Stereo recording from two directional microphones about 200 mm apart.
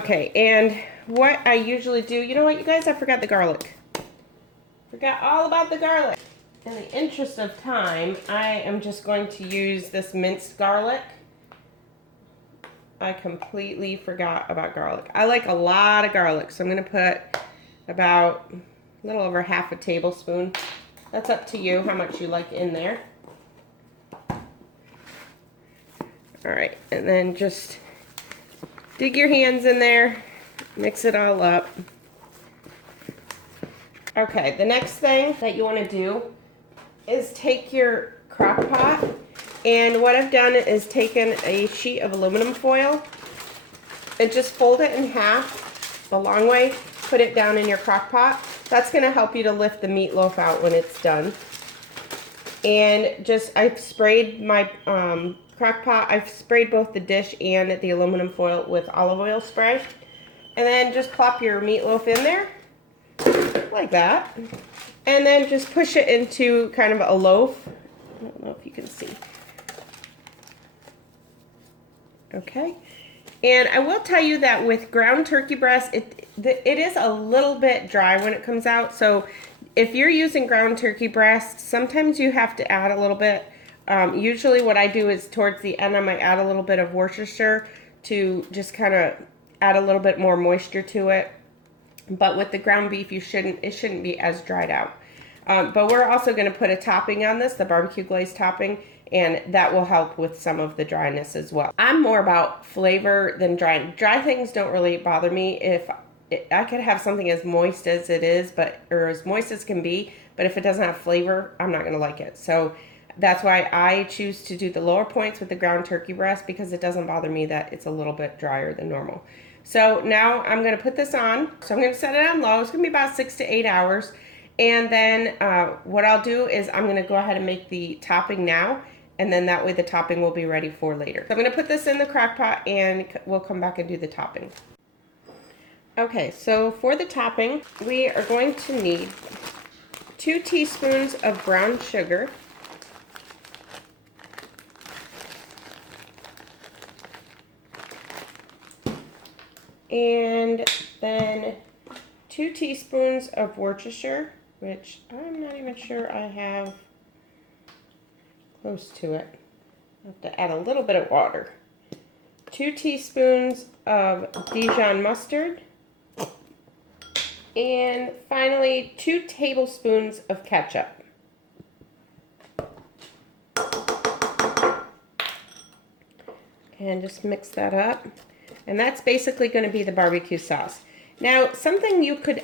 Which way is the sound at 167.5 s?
40° left (ahead or behind).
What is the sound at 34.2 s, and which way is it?
Speech, 50° left (ahead or behind).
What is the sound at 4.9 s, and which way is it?
Speech, 50° left (ahead or behind).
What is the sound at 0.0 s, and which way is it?
Speech, 50° left (ahead or behind).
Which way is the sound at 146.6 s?
Centre (ahead or behind).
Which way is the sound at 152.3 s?
45° left (ahead or behind).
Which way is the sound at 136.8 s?
45° left (ahead or behind).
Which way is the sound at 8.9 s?
45° left (ahead or behind).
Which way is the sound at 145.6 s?
Centre (ahead or behind).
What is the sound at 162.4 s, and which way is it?
Speech, 45° left (ahead or behind).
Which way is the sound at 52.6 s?
50° left (ahead or behind).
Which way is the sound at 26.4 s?
50° left (ahead or behind).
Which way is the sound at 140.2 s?
45° left (ahead or behind).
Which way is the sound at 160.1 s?
45° left (ahead or behind).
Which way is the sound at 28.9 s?
55° left (ahead or behind).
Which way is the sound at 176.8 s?
40° left (ahead or behind).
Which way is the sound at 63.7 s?
45° left (ahead or behind).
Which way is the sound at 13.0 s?
55° left (ahead or behind).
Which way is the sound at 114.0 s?
50° left (ahead or behind).